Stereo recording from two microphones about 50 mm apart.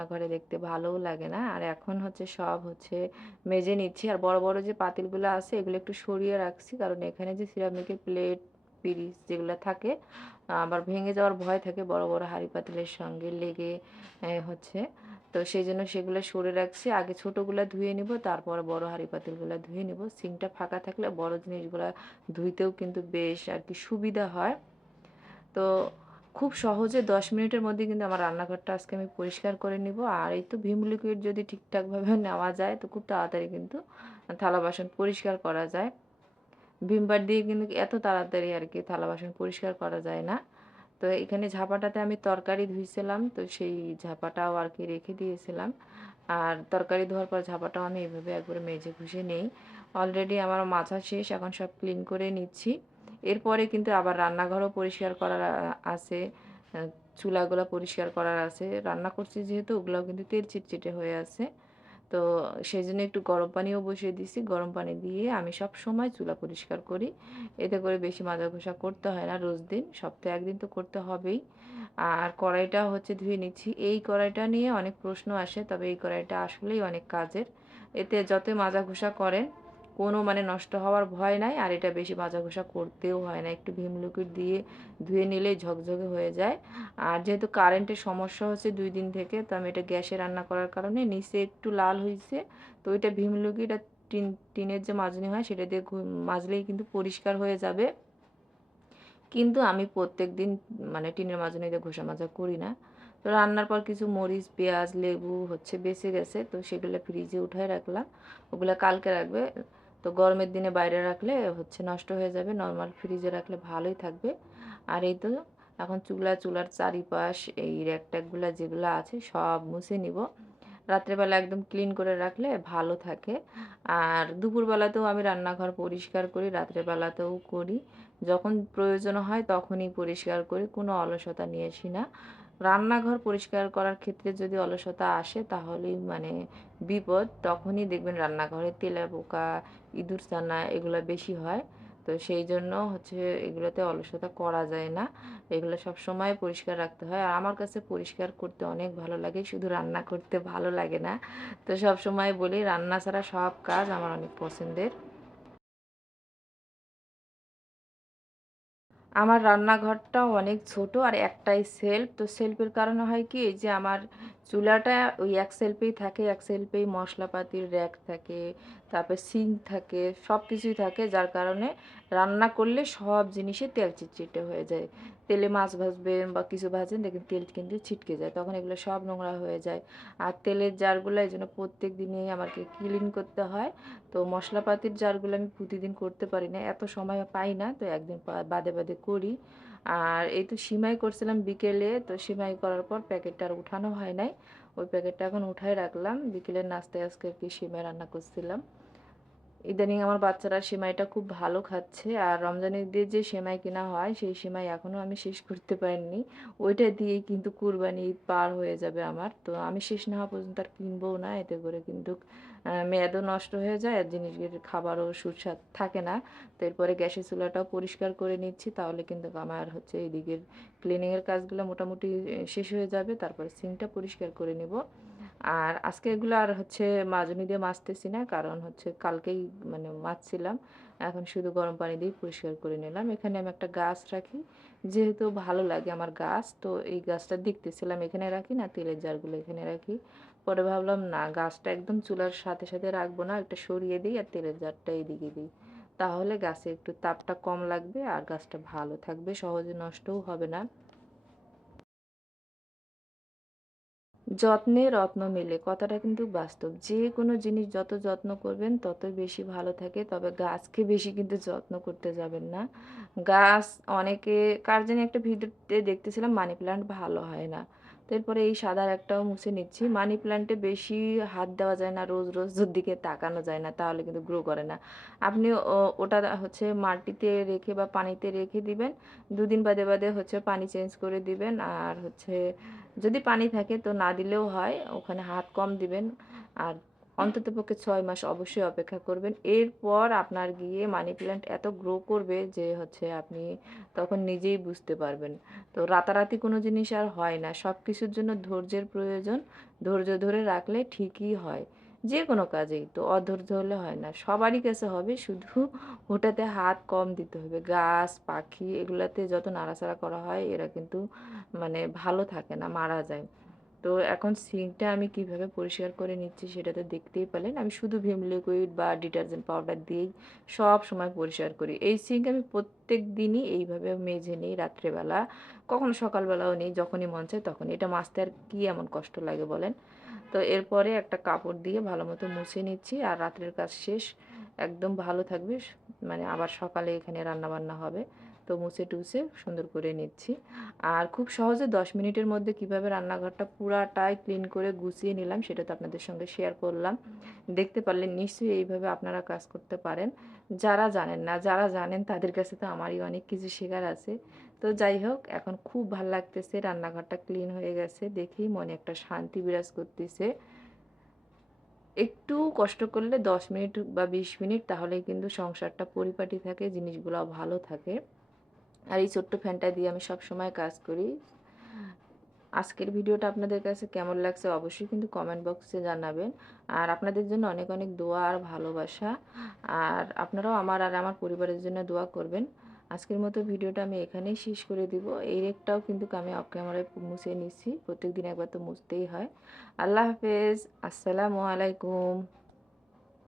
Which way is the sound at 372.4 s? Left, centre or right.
Right.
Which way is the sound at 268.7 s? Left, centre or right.
Right.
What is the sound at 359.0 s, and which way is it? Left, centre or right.
Speech, right.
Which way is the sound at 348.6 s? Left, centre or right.
Centre.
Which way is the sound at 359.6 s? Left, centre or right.
Centre.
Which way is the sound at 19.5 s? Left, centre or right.
Right.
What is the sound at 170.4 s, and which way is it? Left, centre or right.
A woman's voice, centre.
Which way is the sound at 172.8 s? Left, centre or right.
Centre.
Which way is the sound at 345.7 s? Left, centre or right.
Centre.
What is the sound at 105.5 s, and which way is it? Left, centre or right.
Speech, right.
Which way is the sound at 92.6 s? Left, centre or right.
Right.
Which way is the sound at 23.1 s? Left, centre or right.
Right.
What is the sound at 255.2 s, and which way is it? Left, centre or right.
Speech, right.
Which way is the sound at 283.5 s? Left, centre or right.
Centre.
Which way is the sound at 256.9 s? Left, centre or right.
Right.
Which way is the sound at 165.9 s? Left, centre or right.
Centre.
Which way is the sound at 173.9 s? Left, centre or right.
Centre.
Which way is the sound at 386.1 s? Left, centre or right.
Centre.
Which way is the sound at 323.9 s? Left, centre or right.
Right.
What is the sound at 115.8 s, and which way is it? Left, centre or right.
A woman's voice, right.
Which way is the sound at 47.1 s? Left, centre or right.
Right.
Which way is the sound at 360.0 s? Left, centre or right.
Right.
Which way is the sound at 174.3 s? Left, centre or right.
Centre.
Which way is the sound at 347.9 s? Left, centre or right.
Right.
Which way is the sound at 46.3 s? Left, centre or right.
Right.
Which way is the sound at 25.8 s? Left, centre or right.
Centre.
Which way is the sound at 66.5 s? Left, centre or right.
Right.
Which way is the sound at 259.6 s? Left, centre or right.
Right.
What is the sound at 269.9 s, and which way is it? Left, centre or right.
Speech, right.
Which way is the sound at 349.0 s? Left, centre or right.
Right.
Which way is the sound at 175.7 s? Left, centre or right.
Centre.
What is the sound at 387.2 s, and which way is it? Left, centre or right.
A woman's voice, right.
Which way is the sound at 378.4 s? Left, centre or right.
Centre.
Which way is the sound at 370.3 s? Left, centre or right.
Centre.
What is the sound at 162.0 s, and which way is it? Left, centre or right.
Speech, centre.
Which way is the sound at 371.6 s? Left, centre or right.
Right.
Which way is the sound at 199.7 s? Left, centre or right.
Right.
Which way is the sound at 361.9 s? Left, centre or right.
Centre.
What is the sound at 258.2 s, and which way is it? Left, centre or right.
A woman's voice, centre.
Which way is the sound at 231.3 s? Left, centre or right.
Right.